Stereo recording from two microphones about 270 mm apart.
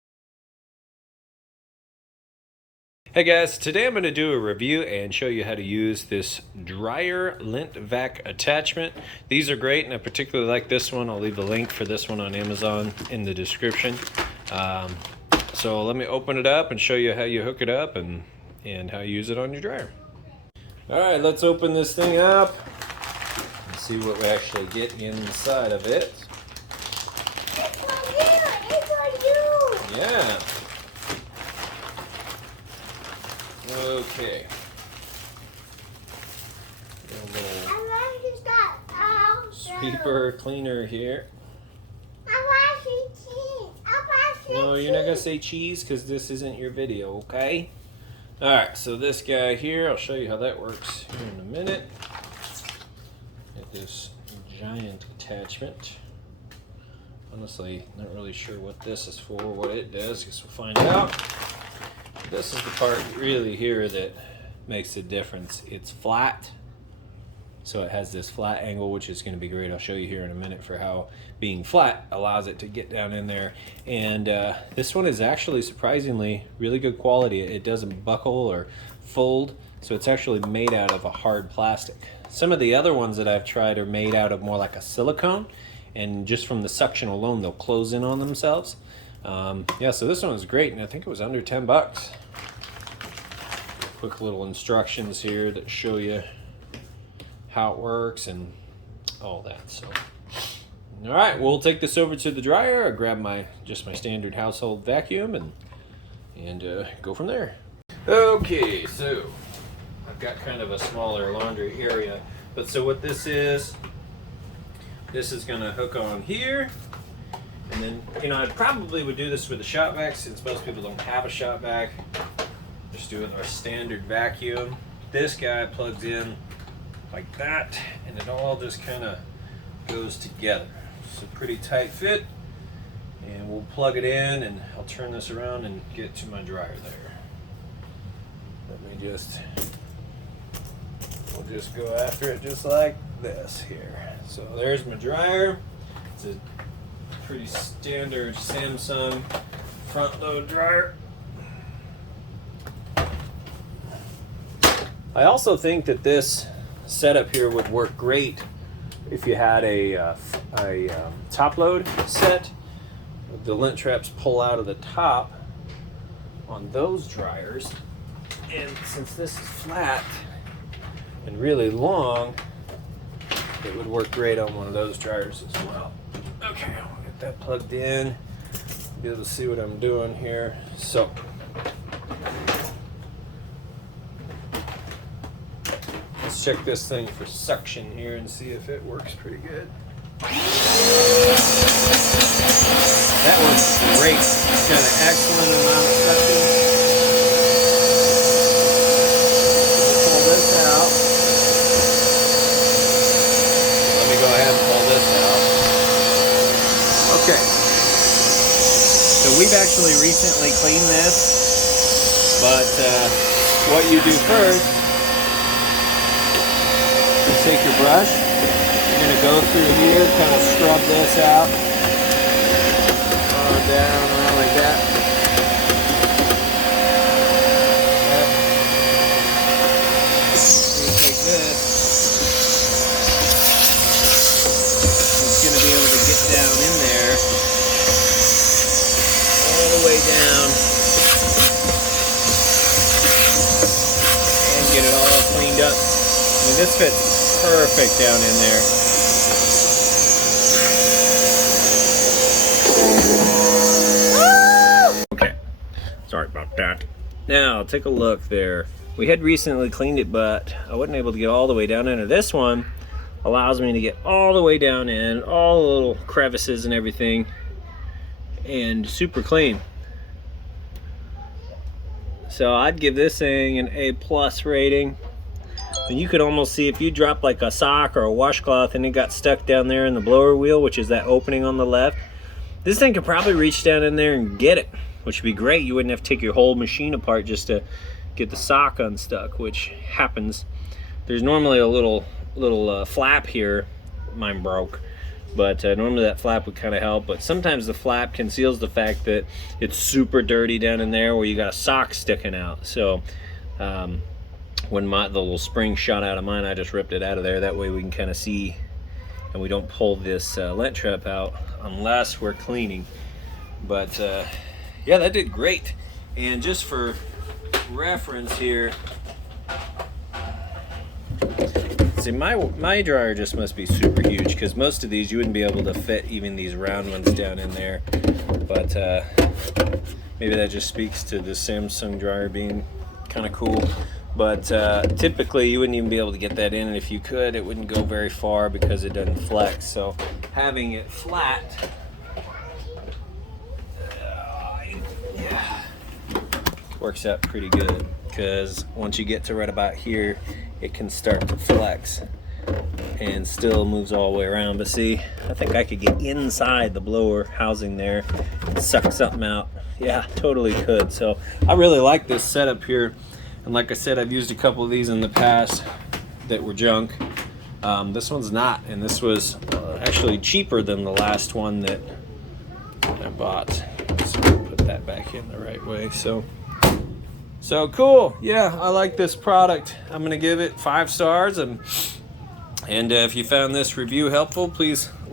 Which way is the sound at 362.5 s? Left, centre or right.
Centre.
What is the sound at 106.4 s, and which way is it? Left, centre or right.
Speech, centre.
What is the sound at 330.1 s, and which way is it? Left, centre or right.
Speech, centre.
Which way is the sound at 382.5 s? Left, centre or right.
Centre.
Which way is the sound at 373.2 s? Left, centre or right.
Centre.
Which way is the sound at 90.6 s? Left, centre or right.
Centre.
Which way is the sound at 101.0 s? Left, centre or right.
Centre.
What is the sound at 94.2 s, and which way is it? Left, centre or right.
Speech, centre.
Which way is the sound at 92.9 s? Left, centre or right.
Centre.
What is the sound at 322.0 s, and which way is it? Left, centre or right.
Speech, centre.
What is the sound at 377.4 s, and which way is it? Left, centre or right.
Speech, centre.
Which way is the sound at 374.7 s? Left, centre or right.
Centre.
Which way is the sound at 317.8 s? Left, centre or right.
Centre.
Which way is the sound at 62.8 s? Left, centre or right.
Right.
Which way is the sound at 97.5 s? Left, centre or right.
Centre.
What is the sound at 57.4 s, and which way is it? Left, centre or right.
Speech, centre.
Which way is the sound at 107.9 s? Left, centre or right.
Centre.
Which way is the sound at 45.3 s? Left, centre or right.
Centre.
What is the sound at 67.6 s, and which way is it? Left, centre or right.
Speech, right.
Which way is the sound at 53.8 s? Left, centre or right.
Right.